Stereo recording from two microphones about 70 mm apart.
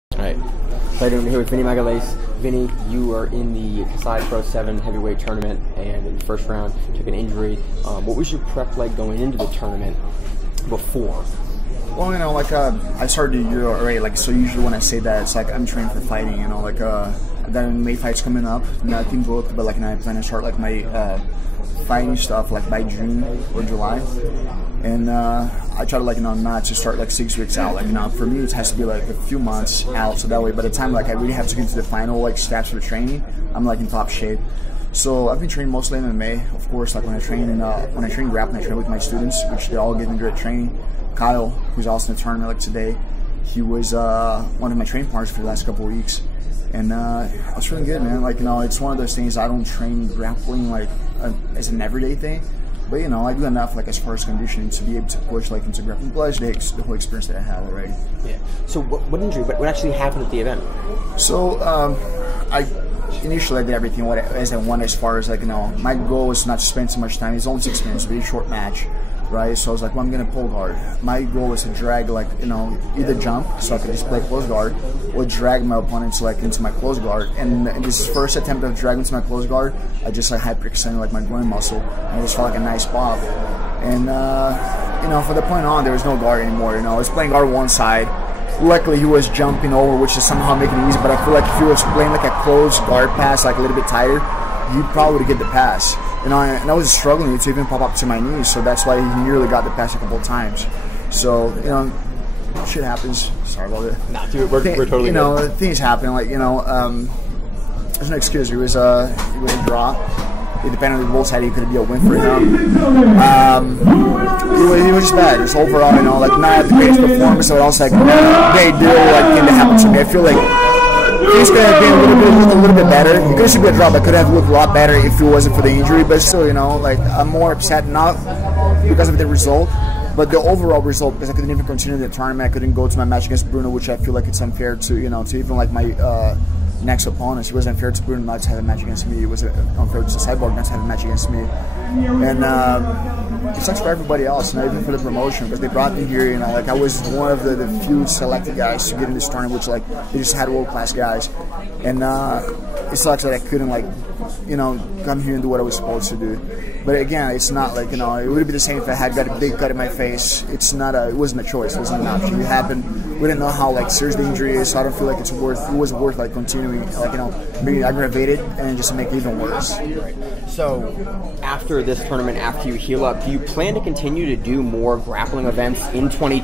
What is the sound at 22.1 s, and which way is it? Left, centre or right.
Speech, left.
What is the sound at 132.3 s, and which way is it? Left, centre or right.
Speech, left.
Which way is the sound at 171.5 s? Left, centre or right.
Centre.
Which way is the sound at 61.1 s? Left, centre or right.
Left.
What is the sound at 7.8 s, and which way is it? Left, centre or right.
Speech, centre.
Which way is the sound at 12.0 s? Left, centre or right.
Left.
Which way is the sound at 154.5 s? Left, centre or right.
Left.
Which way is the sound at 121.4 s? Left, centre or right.
Left.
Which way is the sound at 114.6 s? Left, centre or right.
Left.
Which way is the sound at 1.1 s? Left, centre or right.
Right.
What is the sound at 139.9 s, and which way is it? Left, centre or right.
Speech, left.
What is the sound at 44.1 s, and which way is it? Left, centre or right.
Speech, left.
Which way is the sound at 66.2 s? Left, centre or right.
Left.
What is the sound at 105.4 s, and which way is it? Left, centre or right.
Speech, left.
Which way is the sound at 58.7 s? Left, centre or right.
Centre.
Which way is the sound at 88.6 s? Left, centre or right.
Left.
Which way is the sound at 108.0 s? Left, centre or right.
Left.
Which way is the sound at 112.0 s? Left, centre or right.
Left.